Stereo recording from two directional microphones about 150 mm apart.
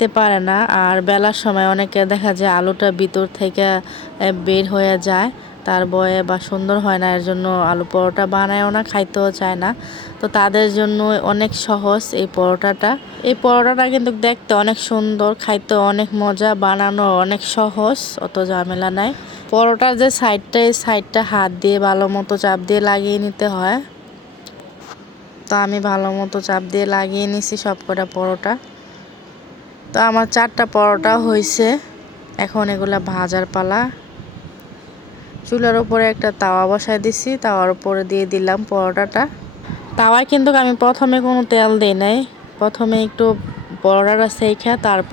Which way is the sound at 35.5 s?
20° left (ahead or behind).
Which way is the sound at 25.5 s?
25° left (ahead or behind).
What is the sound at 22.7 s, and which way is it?
Speech, 25° left (ahead or behind).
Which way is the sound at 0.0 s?
40° left (ahead or behind).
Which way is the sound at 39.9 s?
40° left (ahead or behind).